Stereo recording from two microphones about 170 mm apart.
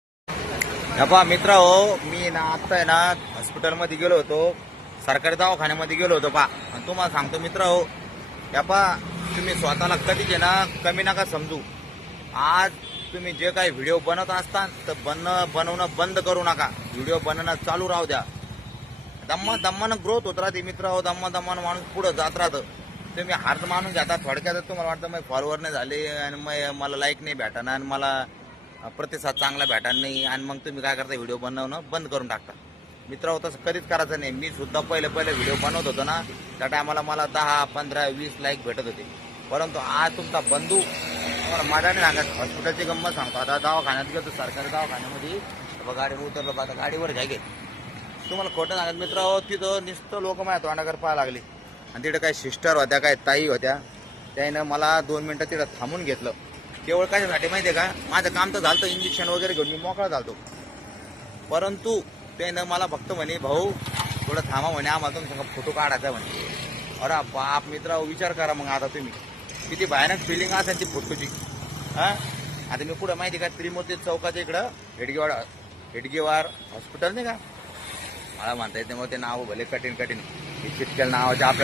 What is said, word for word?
पहा मित्र हो, मी ना आता आहे ना हॉस्पिटलमध्ये गेलो होतो, सरकारी दवाखान्यामध्ये गेलो होतो पहा. आणि तुम्हाला सांगतो मित्र हो, या पहा तुम्ही स्वतःला कधीच आहे ना कमी नका समजू. आज तुम्ही जे काही व्हिडिओ बनवत असता तर बन बनवणं बंद करू नका, व्हिडिओ बनवणं चालू राहू द्या. दम्मा दम्मानं ग्रोथ होत राहते मित्र हो, दम्मा दम्मानं माणूस पुढं जात राहतं. तुम्ही हार माणूस जाता थोडक्यात तुम्हाला वाटतं मग फॉलोअर नाही झाले आणि मग मला लाईक नाही भेटणार आणि मला प्रतिसाद चांगला भेटणार नाही आणि मग तुम्ही काय करता व्हिडिओ बनवणं बंद करून टाकता. मित्र हो तसं कधीच करायचं नाही. मी सुद्धा पहिले पहिले व्हिडिओ बनवत होतो ना, त्या टायमाला मला दहा पंधरा वीस लाईक भेटत होते. परंतु आज तुमचा बंधू मला माझ्या नाही सांगत, हॉस्पिटलची गंमत सांगतो. आता दवाखान्यात गेलो सरकारी दवाखान्यामध्ये, गाडीवर उतरलो आता गाडीवर घ्या गे तुम्हाला खोटं सांगत मित्र हो, तिथं नुसतं लोक माझ्या तोंडाकडे पाहायला लागले. आणि तिथं काही सिस्टर होत्या काय ताई होत्या, त्यानं मला दोन मिनटं तिथं थांबून घेतलं. केवळ कशासाठी माहिती आहे का, माझं काम तर झालं, इंजेक्शन वगैरे घेऊन मी मोकळा झालतो. परंतु त्यानं मला फक्त म्हणे भाऊ थोडं थांबा म्हणे, आम्हाला तुमचा फोटो काढायचा म्हणे. अरे बाप मित्र विचार करा मग आता तुम्ही किती भयानक फिलिंग असेल ती फोटोची. हां आता मी पुढं माहिती का त्रिमूर्ती चौकाच्या इकडं हेडगेवार हेडगेवार हॉस्पिटल नाही का, मला म्हणता येते मग ते नाव भले कठीण कठीण चिटकेल नावाचे आपल्या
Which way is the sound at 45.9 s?
20° left (ahead or behind).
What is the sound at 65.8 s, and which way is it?
A man's voice, 10° right (ahead or behind).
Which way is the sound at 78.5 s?
Centre (ahead or behind).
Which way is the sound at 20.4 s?
5° right (ahead or behind).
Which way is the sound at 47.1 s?
Centre (ahead or behind).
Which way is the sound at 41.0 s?
85° right.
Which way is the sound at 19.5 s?
5° right (ahead or behind).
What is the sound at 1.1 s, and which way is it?
A man's voice, 10° right (ahead or behind).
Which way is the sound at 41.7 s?
10° right (ahead or behind).